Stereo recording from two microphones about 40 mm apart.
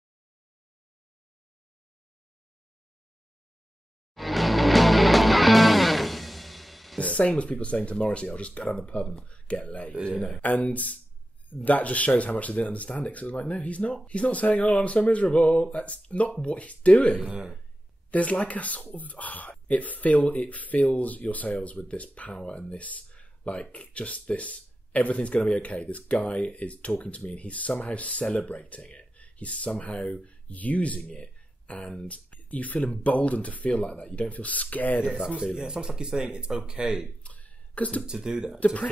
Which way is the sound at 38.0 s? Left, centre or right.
Centre.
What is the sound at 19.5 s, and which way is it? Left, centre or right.
Speech, left.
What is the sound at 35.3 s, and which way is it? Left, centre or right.
Speech, right.